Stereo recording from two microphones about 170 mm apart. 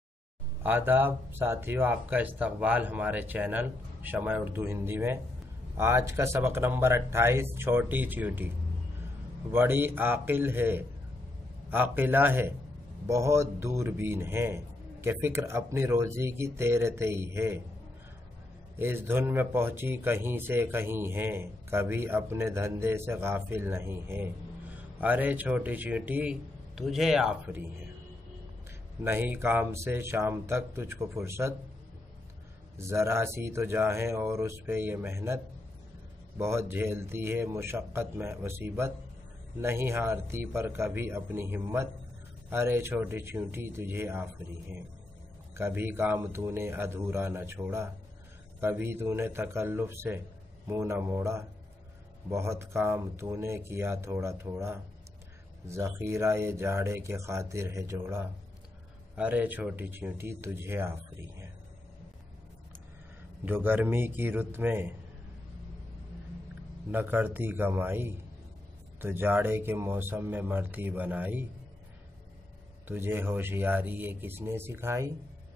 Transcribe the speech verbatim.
आदाब साथियों, आपका इस्तकबाल हमारे चैनल शमा उर्दू हिंदी में। आज का सबक नंबर अट्ठाईस, छोटी चींटी। बड़ी आकिल है, आकिला है, बहुत दूरबीन है, कि फिक्र अपनी रोज़ी की तेरे तेई है। इस धुन में पहुँची कहीं से कहीं है, कभी अपने धंधे से गाफिल नहीं है। अरे छोटी चींटी तुझे आफरी है, नहीं काम से शाम तक तुझको फुर्सत। ज़रा सी तो जाहे और उस पे ये मेहनत, बहुत झेलती है मुशक्क़त में मुसीबत, नहीं हारती पर कभी अपनी हिम्मत। अरे छोटी चींटी तुझे आफरी है, कभी काम तूने अधूरा न छोड़ा, कभी तूने तकल्लुफ़ से मुँह न मोड़ा। बहुत काम तूने किया थोड़ा थोड़ा, ज़ख़ीरा ये जाड़े के खातिर है जोड़ा। अरे छोटी चींटी तुझे आफरी है, जो गर्मी की रुत में न करती कमाई, तो जाड़े के मौसम में मरती बनाई। तुझे होशियारी ये किसने सिखाई?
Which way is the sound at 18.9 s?
15° right (ahead or behind).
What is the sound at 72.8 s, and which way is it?
Speech, 15° right (ahead or behind).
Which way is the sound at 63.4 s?
10° right (ahead or behind).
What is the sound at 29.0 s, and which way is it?
Speech, 10° right (ahead or behind).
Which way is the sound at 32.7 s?
15° right (ahead or behind).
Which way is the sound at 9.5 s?
10° right (ahead or behind).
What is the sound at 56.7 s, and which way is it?
Speech, 15° right (ahead or behind).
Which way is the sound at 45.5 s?
15° right (ahead or behind).